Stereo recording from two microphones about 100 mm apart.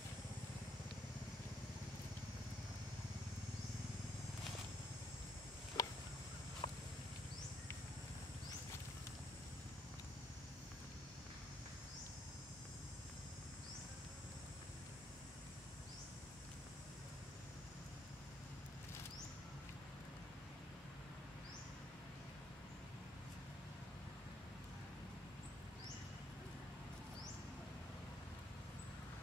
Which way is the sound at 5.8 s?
35° left (ahead or behind).